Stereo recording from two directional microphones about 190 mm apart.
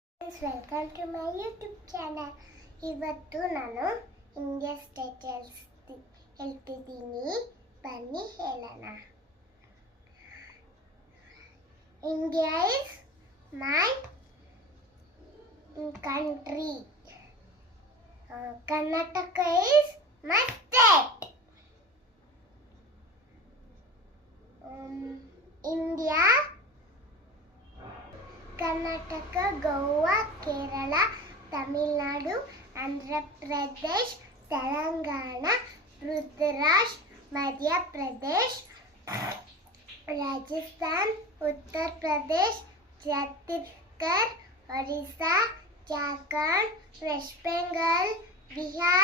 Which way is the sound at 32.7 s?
15° right (ahead or behind).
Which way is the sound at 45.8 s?
20° right (ahead or behind).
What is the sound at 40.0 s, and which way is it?
Child singing, 20° right (ahead or behind).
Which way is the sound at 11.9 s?
20° right (ahead or behind).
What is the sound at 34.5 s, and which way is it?
Child singing, 10° right (ahead or behind).